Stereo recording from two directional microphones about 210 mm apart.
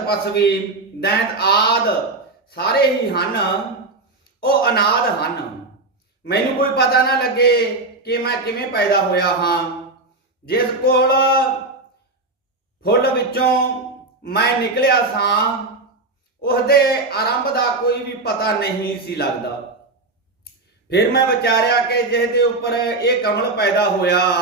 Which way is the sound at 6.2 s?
50° left (ahead or behind).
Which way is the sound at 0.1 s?
50° left (ahead or behind).